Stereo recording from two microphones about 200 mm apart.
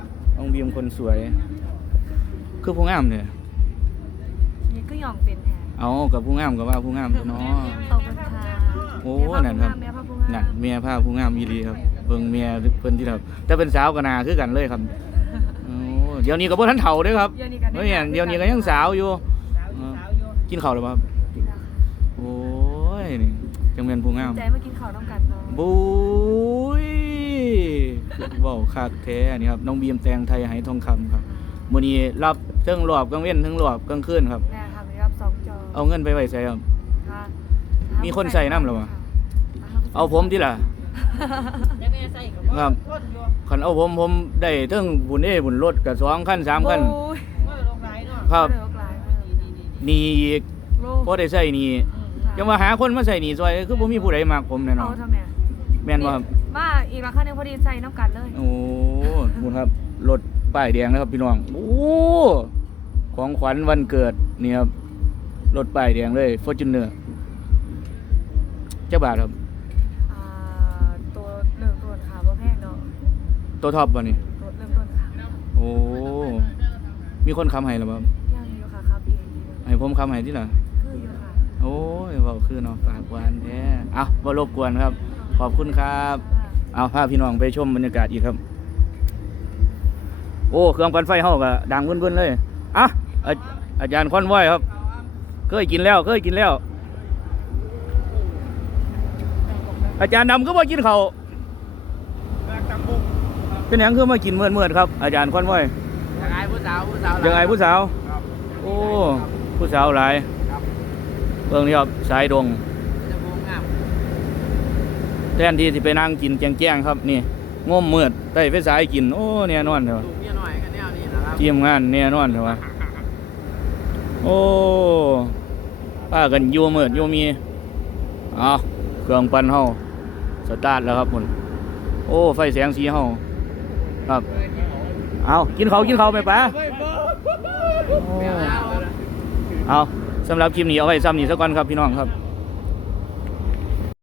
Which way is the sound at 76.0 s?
5° left (ahead or behind).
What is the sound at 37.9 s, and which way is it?
Speech, centre (ahead or behind).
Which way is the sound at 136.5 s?
35° right (ahead or behind).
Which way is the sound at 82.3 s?
5° left (ahead or behind).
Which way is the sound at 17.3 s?
15° right (ahead or behind).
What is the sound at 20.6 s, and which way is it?
Speech, centre (ahead or behind).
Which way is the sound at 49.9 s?
Centre (ahead or behind).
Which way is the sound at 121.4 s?
20° left (ahead or behind).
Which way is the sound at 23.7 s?
Centre (ahead or behind).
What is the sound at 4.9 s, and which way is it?
Speech, 5° right (ahead or behind).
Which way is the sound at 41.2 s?
Centre (ahead or behind).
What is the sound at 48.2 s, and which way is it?
Speech, centre (ahead or behind).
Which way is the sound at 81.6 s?
5° left (ahead or behind).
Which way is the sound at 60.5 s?
Centre (ahead or behind).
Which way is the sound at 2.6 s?
Centre (ahead or behind).